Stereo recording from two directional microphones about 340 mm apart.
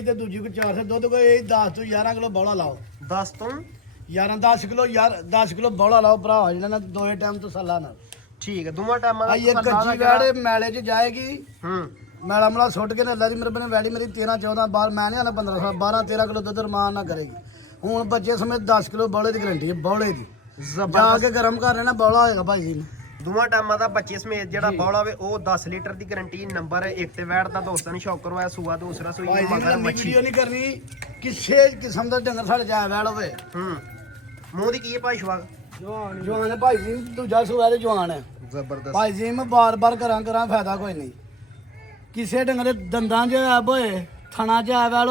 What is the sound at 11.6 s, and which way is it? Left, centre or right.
Speech, centre.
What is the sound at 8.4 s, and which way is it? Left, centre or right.
A man's voice, centre.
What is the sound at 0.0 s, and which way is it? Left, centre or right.
A man's voice, left.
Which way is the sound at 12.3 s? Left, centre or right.
Centre.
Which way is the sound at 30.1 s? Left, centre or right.
Centre.